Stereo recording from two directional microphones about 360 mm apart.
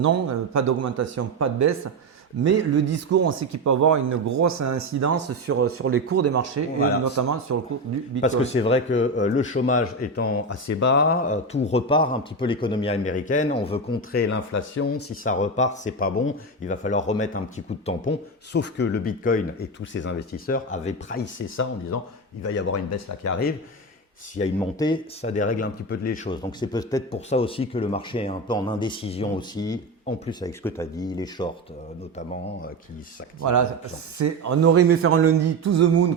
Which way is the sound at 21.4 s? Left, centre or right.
Left.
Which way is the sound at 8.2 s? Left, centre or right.
Centre.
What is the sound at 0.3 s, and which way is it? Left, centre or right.
Speech, right.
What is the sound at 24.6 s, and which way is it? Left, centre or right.
Speech, centre.